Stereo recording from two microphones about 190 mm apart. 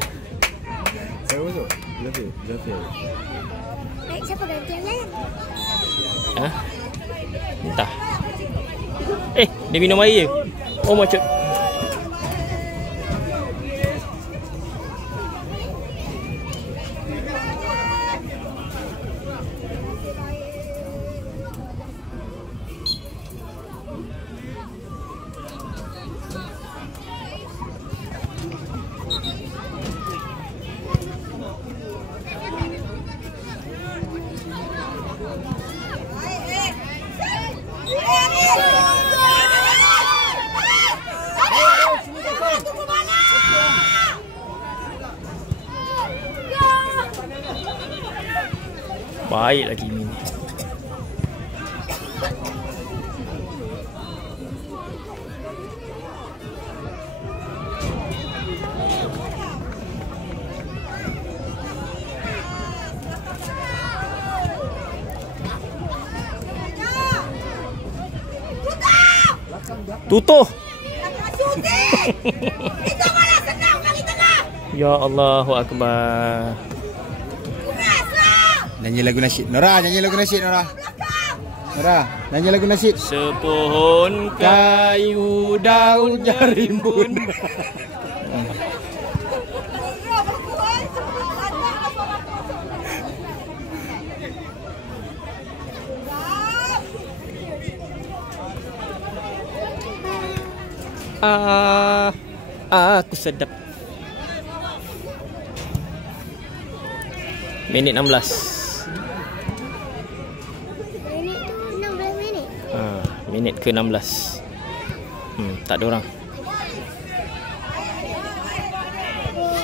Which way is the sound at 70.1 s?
15° left (ahead or behind).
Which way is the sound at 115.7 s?
25° left (ahead or behind).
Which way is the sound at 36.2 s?
45° right (ahead or behind).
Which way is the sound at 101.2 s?
25° left (ahead or behind).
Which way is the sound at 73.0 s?
50° right (ahead or behind).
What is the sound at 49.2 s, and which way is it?
Speech, 10° left (ahead or behind).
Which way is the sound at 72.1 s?
Centre (ahead or behind).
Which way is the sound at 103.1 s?
40° left (ahead or behind).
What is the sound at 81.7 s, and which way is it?
A man's voice, 45° right (ahead or behind).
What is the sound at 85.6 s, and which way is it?
A man's voice, 50° right (ahead or behind).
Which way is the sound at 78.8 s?
50° right (ahead or behind).